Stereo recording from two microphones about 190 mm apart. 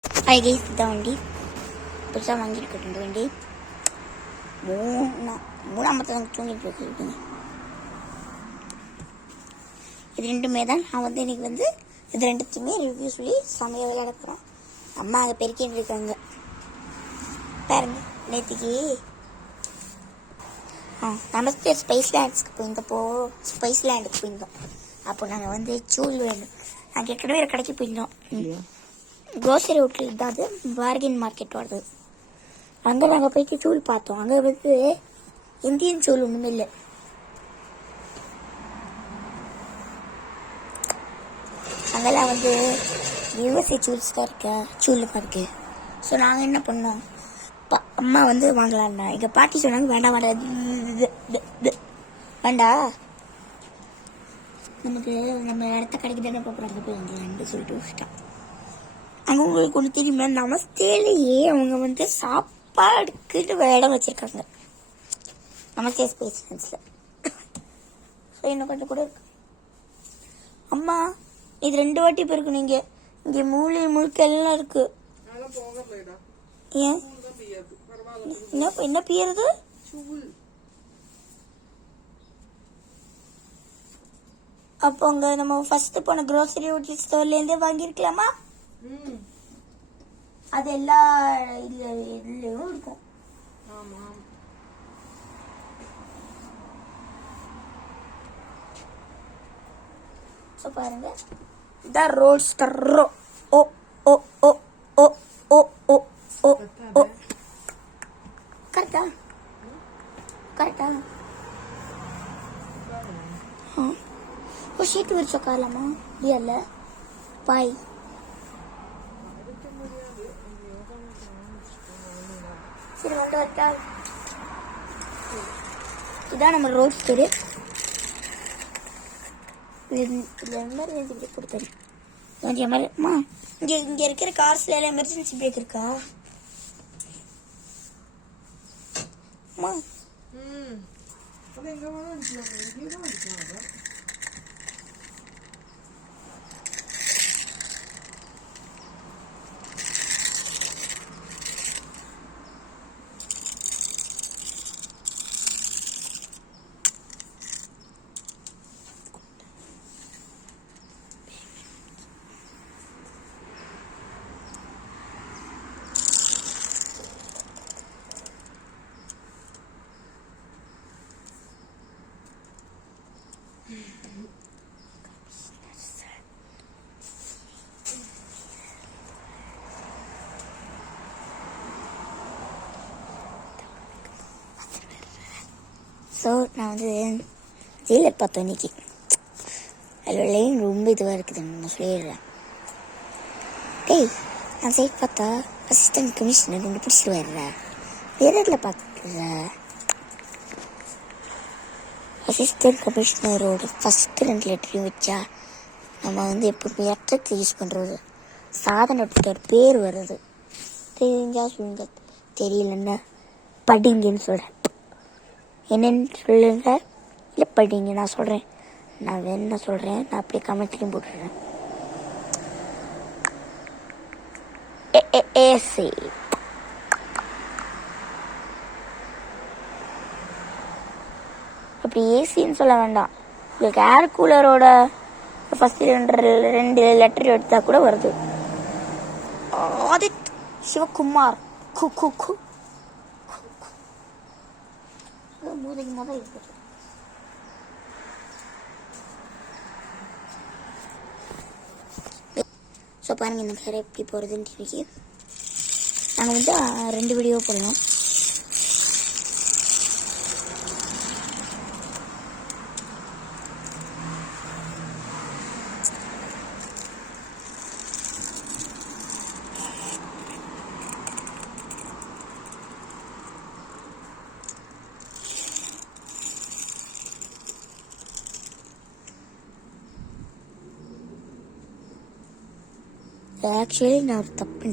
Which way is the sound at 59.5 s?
30° left (ahead or behind).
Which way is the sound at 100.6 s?
20° right (ahead or behind).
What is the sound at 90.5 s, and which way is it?
Speech, 20° left (ahead or behind).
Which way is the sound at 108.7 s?
60° right (ahead or behind).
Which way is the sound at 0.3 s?
Centre (ahead or behind).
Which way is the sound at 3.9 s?
Centre (ahead or behind).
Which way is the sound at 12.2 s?
25° left (ahead or behind).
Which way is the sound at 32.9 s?
35° right (ahead or behind).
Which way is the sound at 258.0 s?
35° right (ahead or behind).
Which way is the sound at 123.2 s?
50° right (ahead or behind).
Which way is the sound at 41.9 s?
Centre (ahead or behind).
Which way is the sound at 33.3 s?
10° right (ahead or behind).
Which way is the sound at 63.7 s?
25° right (ahead or behind).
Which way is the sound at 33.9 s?
25° right (ahead or behind).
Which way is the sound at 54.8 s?
55° left (ahead or behind).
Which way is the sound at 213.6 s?
15° left (ahead or behind).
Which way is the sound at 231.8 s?
Centre (ahead or behind).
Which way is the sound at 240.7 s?
15° right (ahead or behind).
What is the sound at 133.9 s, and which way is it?
A woman's voice, 25° left (ahead or behind).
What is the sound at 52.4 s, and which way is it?
A woman's voice, 20° left (ahead or behind).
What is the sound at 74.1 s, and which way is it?
Speech, 40° right (ahead or behind).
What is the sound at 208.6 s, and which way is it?
Speech, 10° right (ahead or behind).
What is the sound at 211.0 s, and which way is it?
Speech, 25° left (ahead or behind).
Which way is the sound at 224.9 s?
5° right (ahead or behind).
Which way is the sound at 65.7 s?
10° left (ahead or behind).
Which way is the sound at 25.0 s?
10° left (ahead or behind).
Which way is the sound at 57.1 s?
45° left (ahead or behind).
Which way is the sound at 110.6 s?
50° right (ahead or behind).